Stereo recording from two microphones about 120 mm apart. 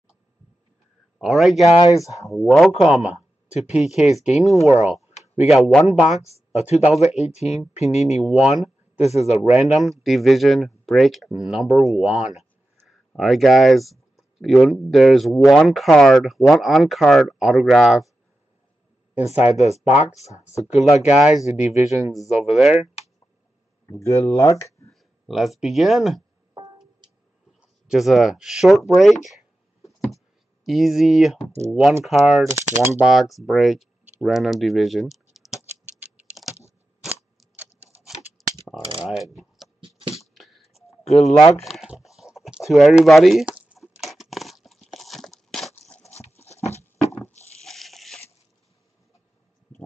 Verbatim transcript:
All right, guys, welcome to P K's Gaming World. We got one box of two thousand eighteen Panini one. This is a random division break number one. All right, guys, you'll, there's one card, one on-card autograph inside this box. So good luck, guys. The division is over there. Good luck. Let's begin. Just a short break. Easy one card, one box break, random division. All right. Good luck to everybody.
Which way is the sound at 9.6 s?
Centre (ahead or behind).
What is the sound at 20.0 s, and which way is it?
Speech, 70° left (ahead or behind).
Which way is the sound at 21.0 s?
10° right (ahead or behind).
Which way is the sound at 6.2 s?
65° left (ahead or behind).